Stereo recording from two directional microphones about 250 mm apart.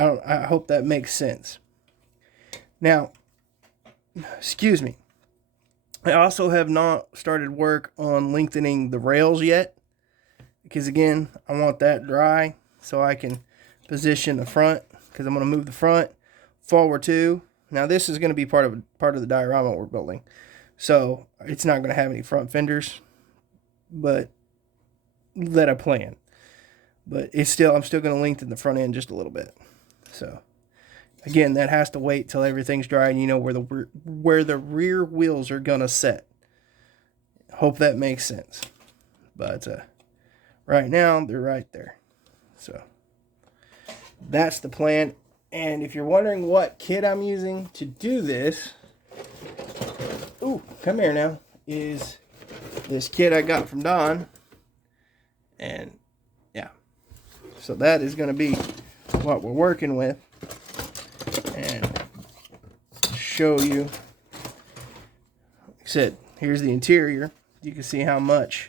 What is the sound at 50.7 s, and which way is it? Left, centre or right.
Speech, left.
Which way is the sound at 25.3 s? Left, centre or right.
Right.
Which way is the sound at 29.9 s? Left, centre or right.
Right.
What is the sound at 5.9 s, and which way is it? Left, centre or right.
Speech, right.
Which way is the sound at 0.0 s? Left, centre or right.
Right.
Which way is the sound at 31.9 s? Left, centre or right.
Right.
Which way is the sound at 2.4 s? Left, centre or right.
Right.